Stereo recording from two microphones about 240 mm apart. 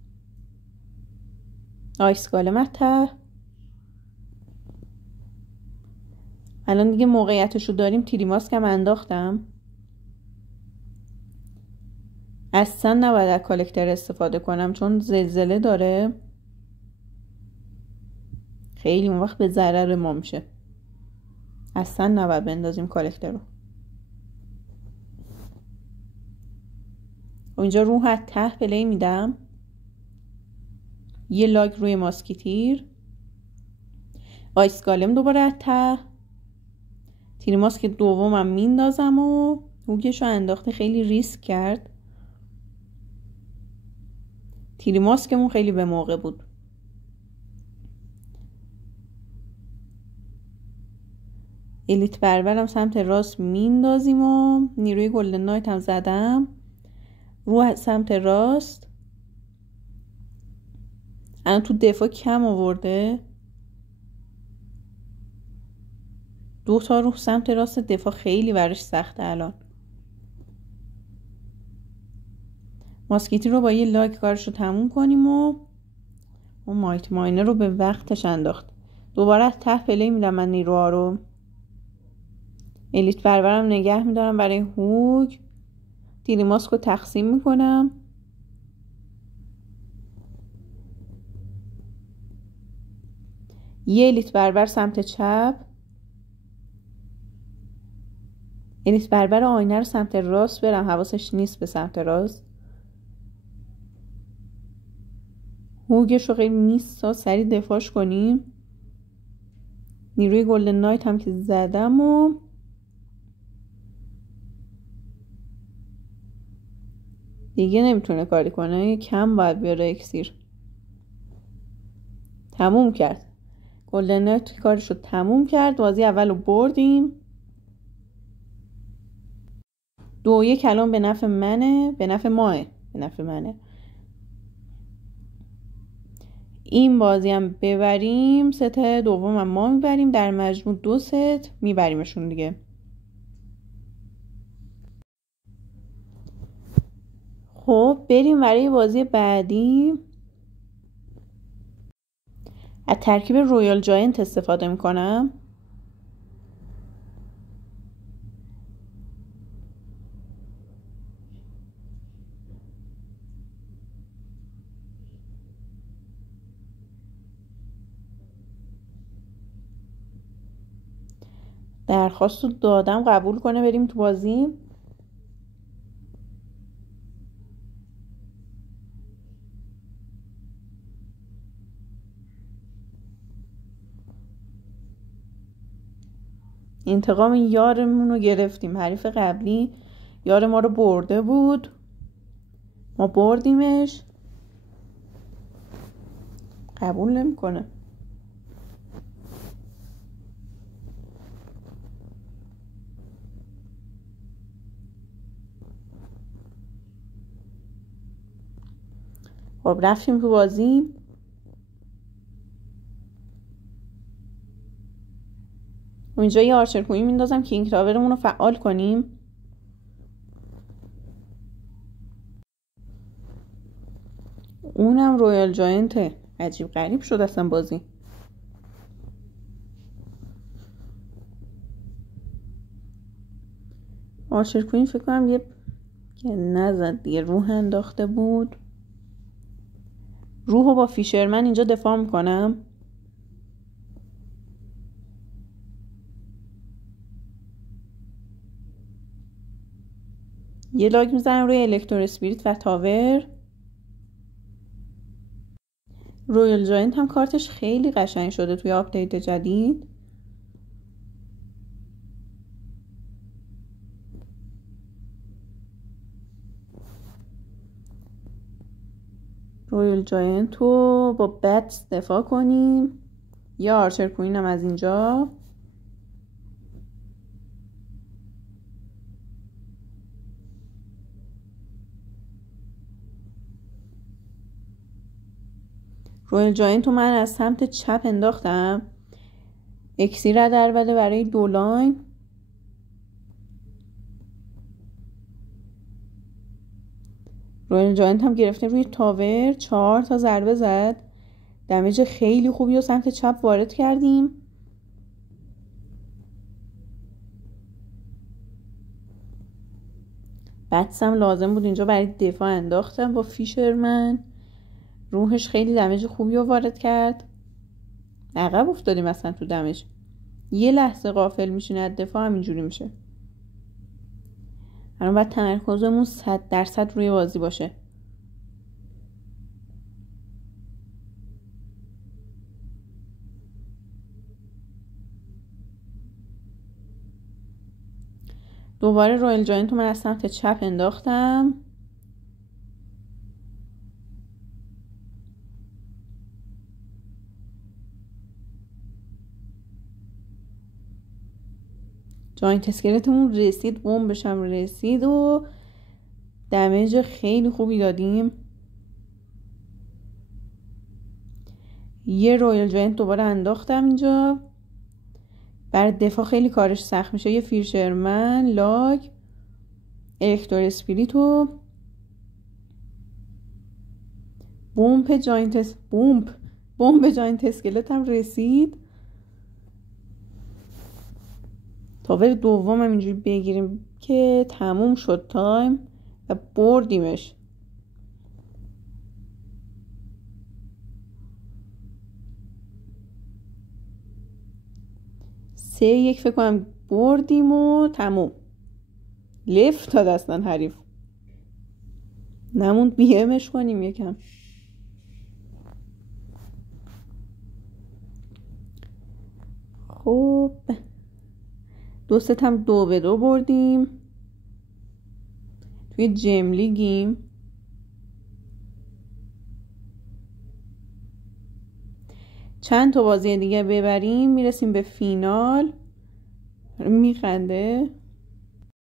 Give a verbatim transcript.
آیسکال مطر. الان دیگه موقعیتشو داریم. تیری ماسکم انداختم. اصلا نباید از کالکتر استفاده کنم چون زلزله داره. خیلی اون وقت به ضرر ما میشه. اصلا نباید بندازیم کالکتر رو. اینجا رو از ته پلی میدم. یه لاک روی ماسکیتیر. آیسکالم دوباره از ته. تیر ماسک دومم میندازم و هوگشو انداخته. خیلی ریسک کرد. تیر ماسکمون خیلی به موقع بود. الیت بربرم سمت راست میندازیم و نیروی گلدن نایت هم زدم رو سمت راست. الان تو دفاع کم آورده. دو تا رو سمت راست دفاع خیلی برش سخته. الان ماسکیتی رو با یه لاک کارش رو تموم کنیم و اون مایت ماینر رو به وقتش انداخت. دوباره از ته پلی میدم من نیروها رو. الیت بربرم نگه میدارم برای هوک. تیری ماسک رو تقسیم میکنم. یه الیت بربر سمت چپ. الیت بربر آینه رو سمت راست برم. حواسش نیست به سمت راست. هوگش رو خیلی نیست. سریع دفاعش کنیم. نیروی گلدن نایت هم که زدم و دیگه نمیتونه کاری کنه. کم باید بیاره اکسیر. تموم کرد. گلدن نایت کارش رو تموم کرد. بازی اول رو بردیم. دو یک الان به نفع منه. به نفع ماه. به نفع منه. این بازی هم ببریم. ست دوم هم ما میبریم. در مجموع دو ست میبریمشون دیگه. خب بریم برای بازی بعدی. از ترکیب رویال جاینت استفاده میکنم. درخواست رو دادم قبول کنه بریم تو بازی. انتقام یارمون رو گرفتیم. حریف قبلی یار ما رو برده بود. ما بردیمش. قبول نمیکنه. خب رفتیم تو بازی. اینجا یه آرچر کوین میندازم که این تاورمون رو فعال کنیم. اونم رویال جاینته. عجیب غریب شد اصلا بازی. آرچر کوین فکر کنم یه که نزد دیگه، روح انداخته بود. روحو با فیشرمن اینجا دفاع میکنم. یه لاگ میزنم روی الکتور اسپریت و تاور. رویال جاینت هم کارتش خیلی قشنگ شده توی آپدیت جدید. رویال جاینت رو با بتس دفاع کنیم. یا آرچر کوین هم از اینجا. رویال جاینت رو من از سمت چپ انداختم. اکسیر در بده برای دو لاین. رویال جاینت هم گرفته روی تاور. چهار تا ضربه زد. دمیج خیلی خوبی رو سمت چپ وارد کردیم. بتس هم لازم بود اینجا برای دفاع انداختم با فیشرمن. روحش خیلی دمیج خوبی رو وارد کرد. عقب افتادیم مثلا تو دمیج. یه لحظه غافل میشین از دفاع هم اینجوری میشه. الان باید تمرکزمون صد درصد روی بازی باشه. دوباره رویال جاینت رو من از سمت چپ انداختم. جاینت اسکلتمون رسید، بمبش هم رسید و دمیج خیلی خوبی دادیم. یه رویال جاینت دوباره انداختم اینجا. برای دفاع خیلی کارش سخت میشه. یه فیشرمن، لاگ، الکتور اسپریتو، بمب جاینت بمب بمب جاینت اسکلت هم رسید. تاور دوم هم اینجوری بگیریم که تموم شد تایم و بردیمش. سه یک فکر کنم بردیم و تموم. لفت داد اصلا حریف. نموند بیهمش کنیم یکم. خب دو ست هم دو به دو بردیم. توی جیم لیگیم. چند تا بازی دیگه ببریم میرسیم به فینال. میخنده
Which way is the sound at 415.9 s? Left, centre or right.
Right.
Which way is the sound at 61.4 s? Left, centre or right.
Right.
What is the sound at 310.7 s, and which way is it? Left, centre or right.
A woman's voice, right.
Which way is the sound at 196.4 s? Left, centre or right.
Centre.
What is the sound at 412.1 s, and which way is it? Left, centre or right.
Speech, right.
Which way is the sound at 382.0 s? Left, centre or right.
Right.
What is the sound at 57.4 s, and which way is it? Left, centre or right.
Speech, right.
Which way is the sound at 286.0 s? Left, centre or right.
Right.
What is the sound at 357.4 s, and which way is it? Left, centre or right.
Speech, right.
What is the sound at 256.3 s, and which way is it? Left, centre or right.
Speech, right.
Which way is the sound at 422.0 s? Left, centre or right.
Right.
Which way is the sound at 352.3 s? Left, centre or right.
Right.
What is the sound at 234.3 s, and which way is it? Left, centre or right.
A woman's voice, centre.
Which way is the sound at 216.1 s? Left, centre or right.
Right.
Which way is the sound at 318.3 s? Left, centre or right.
Right.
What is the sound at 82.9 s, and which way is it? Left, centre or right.
Speech, right.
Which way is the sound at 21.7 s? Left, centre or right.
Right.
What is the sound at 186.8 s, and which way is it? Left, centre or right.
A woman's voice, right.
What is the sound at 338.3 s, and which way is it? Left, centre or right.
A woman's voice, right.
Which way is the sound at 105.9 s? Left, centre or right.
Centre.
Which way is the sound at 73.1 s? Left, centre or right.
Right.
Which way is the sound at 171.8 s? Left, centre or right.
Right.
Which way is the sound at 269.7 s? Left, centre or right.
Centre.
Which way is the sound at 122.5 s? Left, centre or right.
Right.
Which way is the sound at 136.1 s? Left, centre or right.
Right.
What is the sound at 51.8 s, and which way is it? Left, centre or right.
Speech, right.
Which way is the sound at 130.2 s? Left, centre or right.
Right.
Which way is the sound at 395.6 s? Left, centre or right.
Right.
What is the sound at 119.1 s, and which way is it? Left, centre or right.
Speech, right.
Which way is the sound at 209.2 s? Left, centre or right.
Right.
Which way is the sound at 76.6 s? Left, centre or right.
Centre.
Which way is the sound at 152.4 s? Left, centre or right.
Right.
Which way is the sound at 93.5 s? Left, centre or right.
Right.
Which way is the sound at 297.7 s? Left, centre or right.
Right.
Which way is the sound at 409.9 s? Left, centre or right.
Right.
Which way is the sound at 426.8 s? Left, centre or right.
Right.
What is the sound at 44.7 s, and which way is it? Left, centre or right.
A woman's voice, right.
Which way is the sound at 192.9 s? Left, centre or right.
Centre.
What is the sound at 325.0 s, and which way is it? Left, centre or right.
A woman's voice, right.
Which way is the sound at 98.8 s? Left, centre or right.
Right.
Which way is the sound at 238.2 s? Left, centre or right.
Centre.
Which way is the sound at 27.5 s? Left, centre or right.
Right.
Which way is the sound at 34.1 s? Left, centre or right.
Right.